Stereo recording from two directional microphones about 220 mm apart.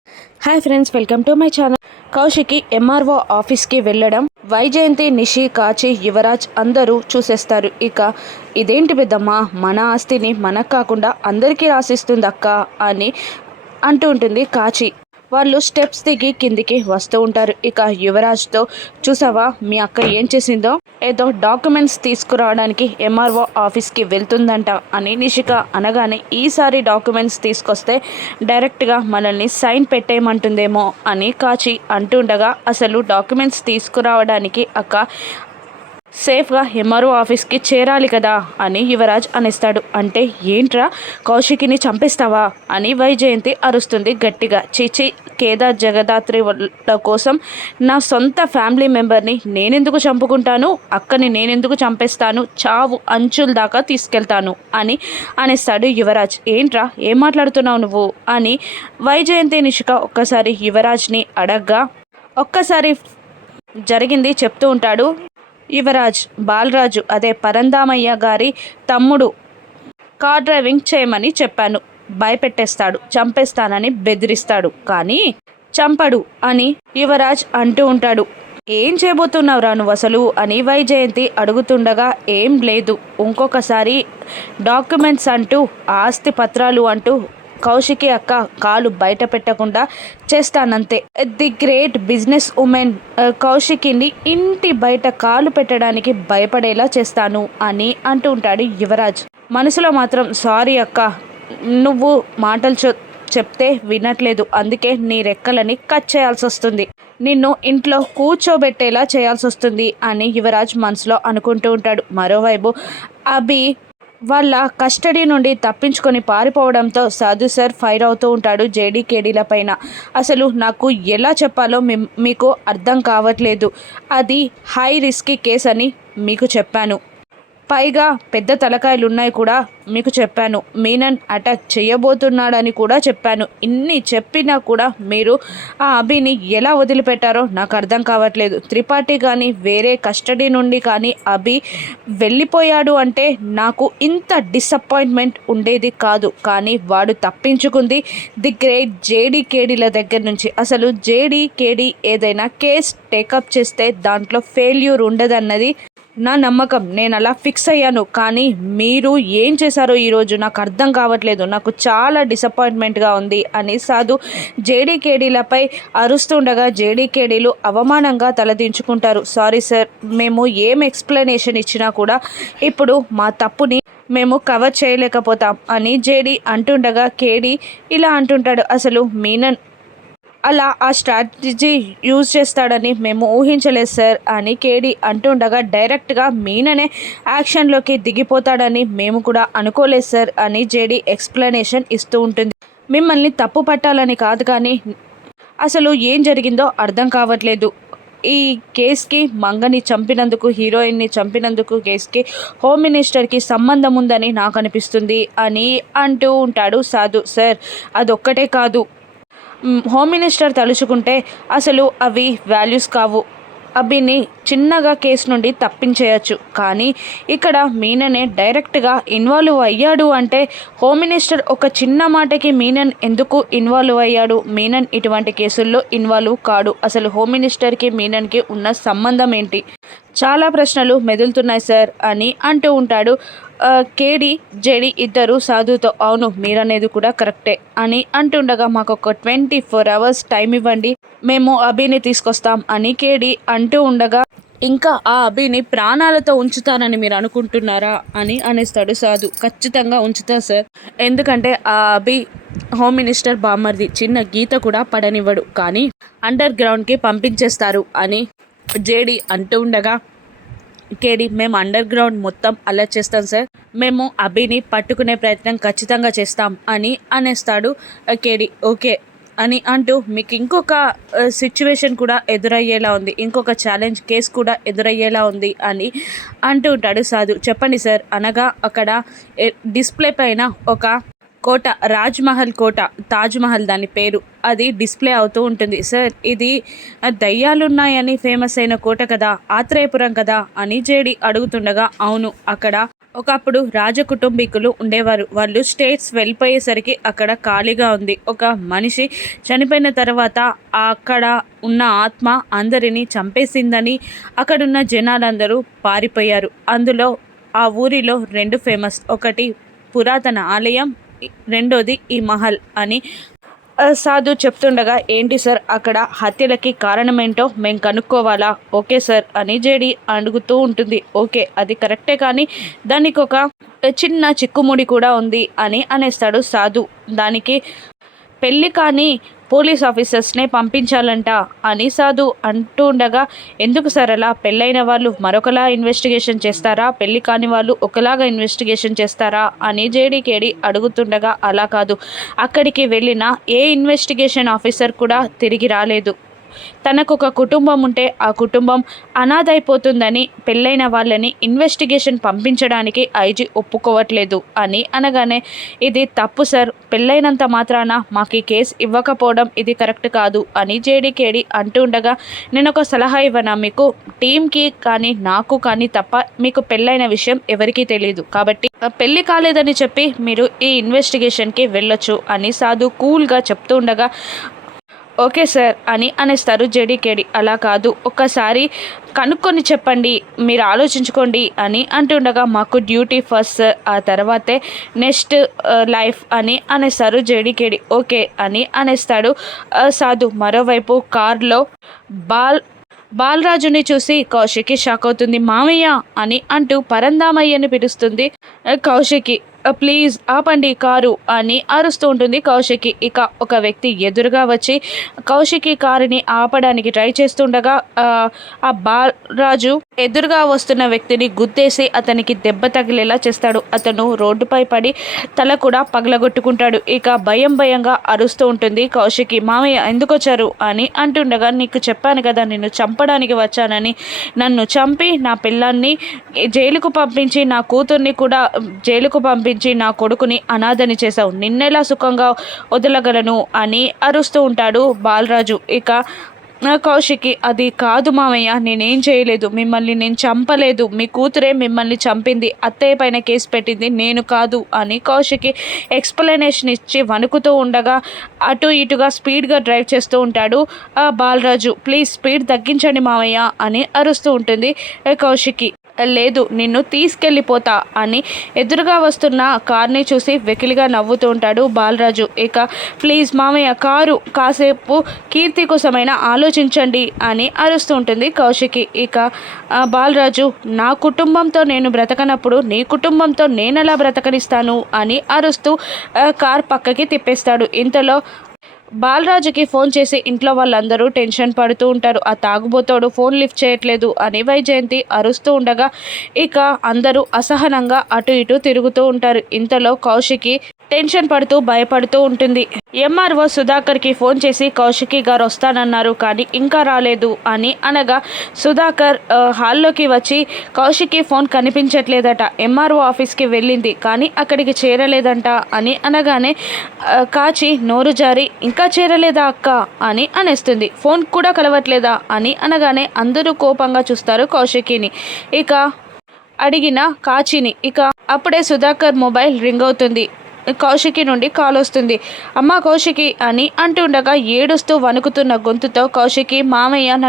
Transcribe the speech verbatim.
Hi friends, welcome to my channel. Kaushiki MRO ఆఫీస్కి వెళ్ళడం వైజయంతి, నిషి, కాచి, యువరాజ్ అందరూ చూసేస్తారు. ఇక ఇదేంటి పెద్దమ్మా, మన ఆస్తిని మనకు కాకుండా అందరికీ రాసిస్తుంది అక్క అని అంటూ ఉంటుంది కాచి. వాళ్ళు స్టెప్స్ దిగి కిందికి వస్తూ ఉంటారు. ఇక యువరాజ్తో, చూసావా మీ అక్క ఏం చేసిందో, ఏదో డాక్యుమెంట్స్ తీసుకురావడానికి ఎంఆర్ఓ ఆఫీస్కి వెళ్తుందంట అని నిషిక అనగానే, ఈసారి డాక్యుమెంట్స్ తీసుకొస్తే డైరెక్ట్గా మనల్ని సైన్ పెట్టేయమంటుందేమో అని కాచి అంటుండగా, అసలు డాక్యుమెంట్స్ తీసుకురావడానికి అక్క సేఫ్గా ఎంఆర్ఓ ఆఫీస్కి చేరాలి కదా అని యువరాజ్ అనేస్తాడు. అంటే ఏంట్రా, కౌశికిని చంపేస్తావా అని వైజయంతి అరుస్తుంది గట్టిగా. చీచి, కేదార్ జగదాత్రి కోసం నా సొంత ఫ్యామిలీ మెంబర్ని నేనెందుకు చంపుకుంటాను, అక్కని నేనెందుకు చంపేస్తాను, చావు అంచుల దాకా తీసుకెళ్తాను అని అనేస్తాడు యువరాజ్. ఏంట్రా ఏం మాట్లాడుతున్నావు నువ్వు అని వైజయంతి నిషిక ఒక్కసారి యువరాజ్ని అడగ్గా, ఒక్కసారి జరిగింది చెప్తూ ఉంటాడు యువరాజ్. బాలరాజు, అదే పరందామయ్య గారి తమ్ముడు కార్ డ్రైవింగ్ చేయమని చెప్పాను, భయపెట్టేస్తాడు, చంపేస్తానని బెదిరిస్తాడు, కానీ చంపడు అని యువరాజ్ అంటూ ఉంటాడు. ఏం చేయబోతున్నావురా నువ్వు అసలు అని వైజయంతి అడుగుతుండగా, ఏం లేదు, ఇంకొకసారి డాక్యుమెంట్స్ అంటూ ఆస్తి పత్రాలు అంటూ కౌశికి అక్క కాలు బయట పెట్టకుండా చేస్తానంతే. ది గ్రేట్ బిజినెస్ ఉమెన్ కౌశికిని ఇంటి బయట కాలు పెట్టడానికి భయపడేలా చేస్తాను అని అంటూ ఉంటాడు యువరాజ్. మనసులో మాత్రం, సారీ అక్క, నువ్వు మాటలు చొ చెప్తే వినట్లేదు, అందుకే నీ రెక్కలని కట్ చేయాల్సి వస్తుంది, నిన్ను ఇంట్లో కూర్చోబెట్టేలా చేయాల్సి వస్తుంది అని యువరాజ్ మనసులో అనుకుంటూ ఉంటాడు. మరోవైపు అభి వాళ్ళ కస్టడీ నుండి తప్పించుకొని పారిపోవడంతో సాధు సార్ ఫైర్ అవుతూ ఉంటాడు జేడీకేడీల పైన. అసలు నాకు ఎలా చెప్పాలో మీకు అర్థం కావట్లేదు, అది హై రిస్కీ కేస్ అని మీకు చెప్పాను, పైగా పెద్ద తలకాయలు ఉన్నాయి కూడా మీకు చెప్పాను, మీనన్ అటాక్ చేయబోతున్నాడని కూడా చెప్పాను. ఇన్ని చెప్పినా కూడా మీరు ఆ అభిని ఎలా వదిలిపెట్టారో నాకు అర్థం కావట్లేదు. త్రిపాఠి కానీ వేరే కస్టడీ నుండి కానీ అభి వెళ్ళిపోయాడు అంటే నాకు ఇంత డిసప్పాయింట్మెంట్ ఉండేది కాదు, కానీ వాడు తప్పించుకుంది ది గ్రేట్ జేడీకేడీల దగ్గర నుంచి. అసలు జేడీకేడీ ఏదైనా కేస్ టేకప్ చేస్తే దాంట్లో ఫెయిల్యూర్ ఉండదన్నది నా నమ్మకం, నేను అలా ఫిక్స్ అయ్యాను. కానీ మీరు ఏం చేశారో ఈరోజు నాకు అర్థం కావట్లేదు, నాకు చాలా డిసప్పాయింట్మెంట్గా ఉంది అని సాధు జేడీకేడీలపై అరుస్తుండగా జేడీకేడీలు అవమానంగా తలదించుకుంటారు. సారీ సార్, మేము ఏం ఎక్స్ప్లెనేషన్ ఇచ్చినా కూడా ఇప్పుడు మా తప్పుని మేము కవర్ చేయలేకపోతాం అని జేడీ అంటుండగా కేడీ ఇలా అంటుంటాడు, అసలు మీనన్ అలా ఆ స్ట్రాటజీ యూజ్ చేస్తాడని మేము ఊహించలేదు సార్ అని కేడీ అంటుండగా, డైరెక్ట్గా మీననే యాక్షన్లోకి దిగిపోతాడని మేము కూడా అనుకోలేదు సార్ అని జేడీ ఎక్స్ప్లెనేషన్ ఇస్తూ ఉంటుంది. మిమ్మల్ని తప్పు పట్టాలని కాదు, కానీ అసలు ఏం జరిగిందో అర్థం కావట్లేదు. ఈ కేసుకి మంగని చంపినందుకు, హీరోయిన్ని చంపినందుకు కేసుకి హోమ్ మినిస్టర్కి సంబంధం ఉందని నాకు అనిపిస్తుంది అని అంటూ ఉంటాడు సాధు. సార్ అదొక్కటే కాదు, హోమ్ మినిస్టర్ తలుచుకుంటే అసలు అవి వాల్యూస్ కావు, అభిని చిన్నగా కేసు నుండి తప్పించేయచ్చు, కానీ ఇక్కడ మీననే డైరెక్ట్గా ఇన్వాల్వ్ అయ్యాడు అంటే హోమ్ మినిస్టర్ ఒక చిన్న మాటకి మీనన్ ఎందుకు ఇన్వాల్వ్ అయ్యాడు, మీనన్ ఇటువంటి కేసుల్లో ఇన్వాల్వ్ కాడు, అసలు హోమ్ మినిస్టర్కి మీనన్కి ఉన్న సంబంధం ఏంటి, చాలా ప్రశ్నలు మెదులుతున్నాయి సార్ అని అంటూ ఉంటాడు కేడీ. జేడీ ఇద్దరు సాధుతో, అవును మీరనేది కూడా కరెక్టే అని అంటుండగా, మాకు ఒక ట్వంటీ ఫోర్ అవర్స్ టైం ఇవ్వండి, మేము అభిని తీసుకొస్తాం అని కేడీ అంటూ ఉండగా, ఇంకా ఆ అభిని ప్రాణాలతో ఉంచుతానని మీరు అనుకుంటున్నారా అని అనేస్తాడు సాధు. ఖచ్చితంగా ఉంచుతా సార్, ఎందుకంటే ఆ అభి హోమ్ మినిస్టర్ బామ్మర్ది, చిన్న గీత కూడా పడనివ్వడు, కానీ అండర్ గ్రౌండ్కి పంపించేస్తారు అని జేడీ అంటూ ఉండగా, కేడీ మేము అండర్ గ్రౌండ్ మొత్తం అలర్ట్ చేస్తాం సార్, మేము అభిని పట్టుకునే ప్రయత్నం ఖచ్చితంగా చేస్తాం అని అనేస్తాడు కేడీ. ఓకే అని అంటూ, మీకు ఇంకొక సిచ్యువేషన్ కూడా ఎదురయ్యేలా ఉంది, ఇంకొక ఛాలెంజ్ కేసు కూడా ఎదురయ్యేలా ఉంది అని అంటూ ఉంటాడు సాధు. చెప్పండి సార్ అనగా అక్కడ డిస్ప్లే పైన ఒక కోట, రాజ్మహల్ కోట, తాజ్మహల్ దాని పేరు, అది డిస్ప్లే అవుతూ ఉంటుంది. సార్ ఇది దయ్యాలున్నాయని ఫేమస్ అయిన కోట కదా, ఆత్రేయపురం కదా అని జేడి అడుగుతుండగా, అవును అక్కడ ఒకప్పుడు రాజ కుటుంబీకులు ఉండేవారు. వాళ్ళు స్టేట్స్ వెళ్ళిపోయేసరికి అక్కడ ఖాళీగా ఉంది. ఒక మనిషి చనిపోయిన తర్వాత అక్కడ ఉన్న ఆత్మ అందరినీ చంపేసిందని అక్కడున్న జనాలందరూ పారిపోయారు. అందులో ఆ ఊరిలో రెండు ఫేమస్, ఒకటి పురాతన ఆలయం, రెండోది ఈ మహల్ అని సాధు చెప్తుండగా, ఏంటి సార్ అక్కడ హత్యలకి కారణమేంటో మేము కనుక్కోవాలా? ఓకే సార్ అని జేడి అడుగుతూ ఉంటుంది. ఓకే అది కరెక్టే, కానీ దానికి ఒక చిన్న చిక్కుముడి కూడా ఉంది అని అనేస్తాడు సాధు. దానికి పెళ్ళి కానీ పోలీస్ ఆఫీసర్స్నే పంపించాలంట అని సాధు అంటూ ఉండగా, ఎందుకు సార్ అలా? పెళ్ళైన వాళ్ళు మరొకలా ఇన్వెస్టిగేషన్ చేస్తారా, పెళ్ళి కాని వాళ్ళు ఒకలాగా ఇన్వెస్టిగేషన్ చేస్తారా అని జేడీకేడి అడుగుతుండగా, అలా కాదు, అక్కడికి వెళ్ళిన ఏ ఇన్వెస్టిగేషన్ ఆఫీసర్ కూడా తిరిగి రాలేదు. తనకు ఒక కుటుంబం ఉంటే ఆ కుటుంబం అనాథైపోతుందని పెళ్ళైన వాళ్ళని ఇన్వెస్టిగేషన్ పంపించడానికి ఐజీ ఒప్పుకోవట్లేదు అని అనగానే, ఇది తప్పు సార్, పెళ్ళైనంత మాత్రాన మాకు ఈ కేసు ఇవ్వకపోవడం ఇది కరెక్ట్ కాదు అని జేడీకేడి అంటూ ఉండగా, నేను ఒక సలహా ఇవ్వనా మీకు? టీంకి కానీ నాకు కానీ తప్ప మీకు పెళ్ళైన విషయం ఎవరికీ తెలియదు, కాబట్టి పెళ్ళి కాలేదని చెప్పి మీరు ఈ ఇన్వెస్టిగేషన్కి వెళ్ళొచ్చు అని సాధు కూల్గా చెప్తూ ఉండగా, ఓకే సార్ అని అనేస్తారు జేడీకేడి. అలా కాదు, ఒక్కసారి కనుక్కొని చెప్పండి, మీరు ఆలోచించుకోండి అని అంటుండగా, మాకు డ్యూటీ ఫస్ట్, ఆ తర్వాతే నెక్స్ట్ లైఫ్ అని అనేస్తారు జేడీకేడి. ఓకే అని అనేస్తాడు సాధు. మరోవైపు కార్లో బాల్ బాలరాజుని చూసి కౌశికి షాక్ అవుతుంది. మామయ్య అని అంటూ పరందామయ్యని పిలుస్తుంది కౌశికి. ప్లీజ్ ఆపండి కారు అని అరుస్తూ ఉంటుంది కౌశికి. ఇక ఒక వ్యక్తి ఎదురుగా వచ్చి కౌశికి కారుని ఆపడానికి ట్రై చేస్తుండగా ఆ బాలరాజు ఎదురుగా వస్తున్న వ్యక్తిని గుద్దేసి అతనికి దెబ్బ తగిలేలా చేస్తాడు. అతను రోడ్డుపై పడి తల కూడా పగలగొట్టుకుంటాడు. ఇక భయం భయంగా అరుస్తూ ఉంటుంది కౌశికి. మామయ్య ఎందుకు వచ్చారు అని అంటుండగా, నీకు చెప్పాను కదా నిన్ను చంపడానికి వచ్చానని, నన్ను చంపి నా పిల్లాన్ని జైలుకు పంపించి నా కూతుర్ని కూడా జైలుకు పంపి నా కొడుకుని అనాథని చేశావు, నిన్నెలా సుఖంగా వదలగలను అని అరుస్తూ ఉంటాడు బాలరాజు. ఇక కౌశికి, అది కాదు మామయ్య, నేనేం చేయలేదు, మిమ్మల్ని నేను చంపలేదు, మీ కూతురే మిమ్మల్ని చంపింది, అత్తయ్య పైన కేసు పెట్టింది నేను కాదు అని కౌశికి ఎక్స్ప్లెనేషన్ ఇచ్చి వణుకుతూ ఉండగా అటు ఇటుగా స్పీడ్గా డ్రైవ్ చేస్తూ ఉంటాడు బాలరాజు. ప్లీజ్ స్పీడ్ తగ్గించండి మామయ్య అని అరుస్తూ ఉంటుంది కౌశికి. లేదు నిన్ను తీసుకెళ్ళిపోతా అని ఎదురుగా వస్తున్న కార్ని చూసి వెకిలిగా నవ్వుతూ ఉంటాడు బాలరాజు. ఇక ప్లీజ్ మామయ్య కారు కాసేపు కీర్తి కోసమైనా ఆలోచించండి అని అరుస్తూ ఉంటుంది కౌశికి. ఇక బాలరాజు, నా కుటుంబంతో నేను బ్రతకనప్పుడు నీ కుటుంబంతో నేనెలా బ్రతకనిస్తాను అని అరుస్తూ కార్ పక్కకి తిప్పేస్తాడు. ఇంతలో బాలరాజుకి ఫోన్ చేసి ఇంట్లో వాళ్ళందరూ టెన్షన్ పడుతూ ఉంటారు. ఆ తాగుబోతోడు ఫోన్ లిఫ్ట్ చేయట్లేదు అని వైజయంతి అరుస్తూ ఉండగా ఇక అందరూ అసహనంగా అటు ఇటు తిరుగుతూ ఉంటారు. ఇంతలో కౌశికి టెన్షన్ పడుతూ భయపడుతూ ఉంటుంది. ఎంఆర్ఓ సుధాకర్కి ఫోన్ చేసి కౌశికి గారు వస్తానన్నారు కానీ ఇంకా రాలేదు అని అనగా సుధాకర్ హాల్లోకి వచ్చి కౌశికి ఫోన్ కనిపించట్లేదట, ఎంఆర్ఓ ఆఫీస్కి వెళ్ళింది కానీ అక్కడికి చేరలేదంట అని అనగానే కాచి నోరు జారి ఇంకా చేరలేదా అక్క అని అనేస్తుంది. ఫోన్ కూడా కలవట్లేదా అని అనగానే అందరూ కోపంగా చూస్తారు కౌశికిని. ఇక అడిగిన కాచిని. ఇక అప్పుడే సుధాకర్ మొబైల్ రింగ్ అవుతుంది. కౌశికి నుండి కాల్ వస్తుంది. అమ్మ కౌశికి అని అంటుండగా ఏడుస్తూ వణుకుతున్న గొంతుతో కౌశికి, మామయ్య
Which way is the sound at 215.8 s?
10° right (ahead or behind).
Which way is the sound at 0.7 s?
25° right (ahead or behind).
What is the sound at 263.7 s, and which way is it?
Speech, 5° right (ahead or behind).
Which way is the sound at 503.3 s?
5° right (ahead or behind).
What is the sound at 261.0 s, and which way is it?
A woman's voice, 10° right (ahead or behind).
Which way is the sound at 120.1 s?
15° right (ahead or behind).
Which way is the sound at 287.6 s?
10° right (ahead or behind).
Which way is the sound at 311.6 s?
10° right (ahead or behind).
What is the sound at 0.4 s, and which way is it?
A woman's voice, 40° right (ahead or behind).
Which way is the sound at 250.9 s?
10° right (ahead or behind).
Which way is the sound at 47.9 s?
10° right (ahead or behind).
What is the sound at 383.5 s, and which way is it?
Speech, 5° right (ahead or behind).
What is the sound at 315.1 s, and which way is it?
Speech, 25° right (ahead or behind).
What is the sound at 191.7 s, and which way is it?
Speech, 10° right (ahead or behind).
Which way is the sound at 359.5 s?
5° right (ahead or behind).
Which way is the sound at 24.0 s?
15° right (ahead or behind).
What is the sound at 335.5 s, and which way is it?
Speech, 5° right (ahead or behind).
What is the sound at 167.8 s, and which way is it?
Speech, 10° right (ahead or behind).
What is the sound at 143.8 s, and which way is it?
Speech, 10° right (ahead or behind).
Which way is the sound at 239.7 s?
10° right (ahead or behind).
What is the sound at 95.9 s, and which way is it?
Speech, 10° right (ahead or behind).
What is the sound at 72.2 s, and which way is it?
Speech, 10° right (ahead or behind).